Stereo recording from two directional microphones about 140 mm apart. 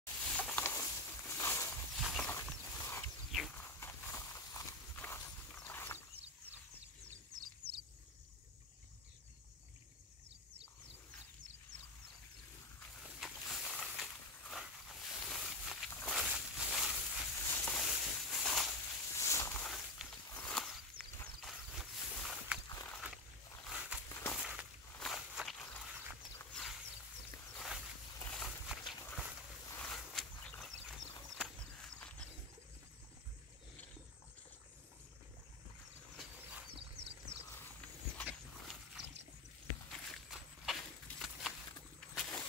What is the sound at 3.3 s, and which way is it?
Livestock, centre (ahead or behind).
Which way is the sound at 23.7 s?
10° right (ahead or behind).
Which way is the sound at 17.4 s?
15° left (ahead or behind).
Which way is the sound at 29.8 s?
Centre (ahead or behind).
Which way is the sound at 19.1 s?
20° left (ahead or behind).